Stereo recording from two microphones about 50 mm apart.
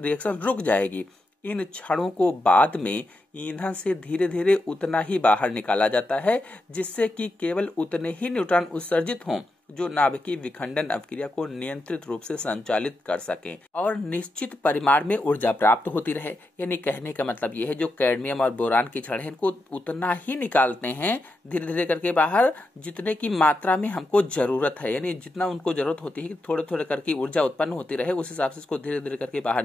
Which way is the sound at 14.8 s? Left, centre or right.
Left.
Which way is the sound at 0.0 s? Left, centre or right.
Left.